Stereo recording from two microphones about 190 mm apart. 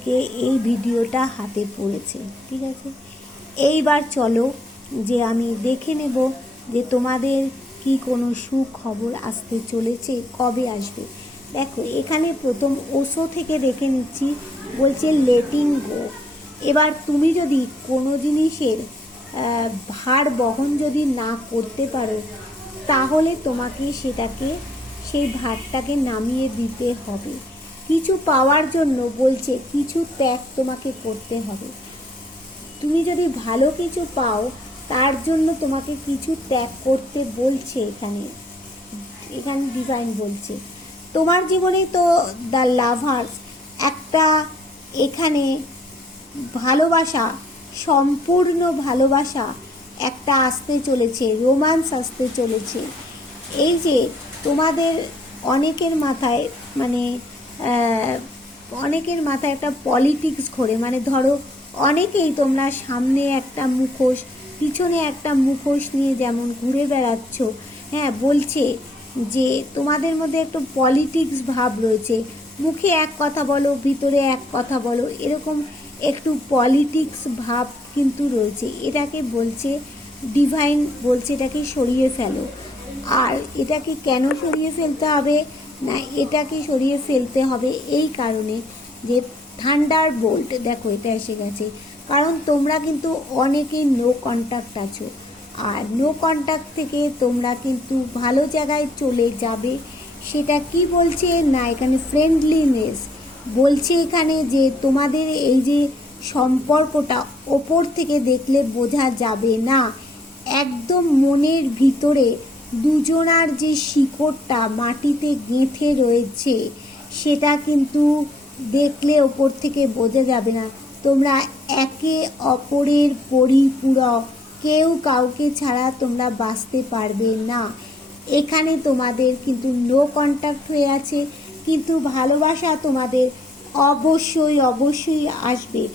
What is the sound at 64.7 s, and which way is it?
A woman's voice, 10° left (ahead or behind).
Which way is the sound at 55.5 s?
20° left (ahead or behind).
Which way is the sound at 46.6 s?
20° left (ahead or behind).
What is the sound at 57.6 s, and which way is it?
A woman's voice, 10° left (ahead or behind).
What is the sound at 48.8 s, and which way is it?
Speech, 20° left (ahead or behind).